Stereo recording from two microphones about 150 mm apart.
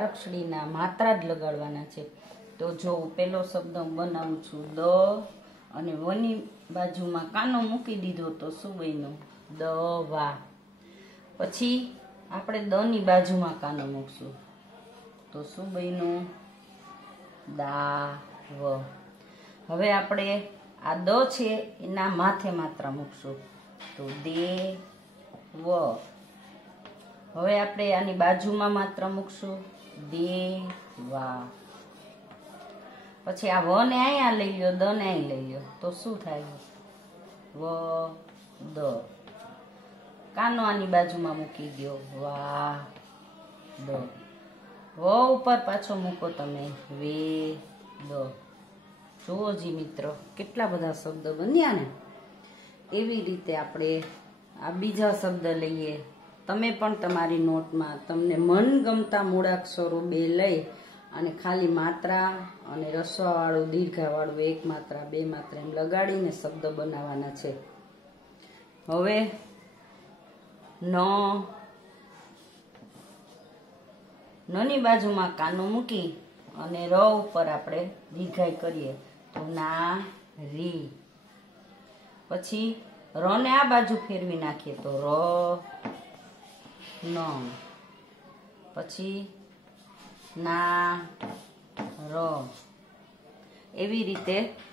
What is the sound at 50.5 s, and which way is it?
Speech, 20° left (ahead or behind).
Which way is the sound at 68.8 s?
5° left (ahead or behind).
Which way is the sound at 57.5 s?
25° left (ahead or behind).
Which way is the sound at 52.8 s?
25° left (ahead or behind).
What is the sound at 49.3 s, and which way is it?
Speech, 10° right (ahead or behind).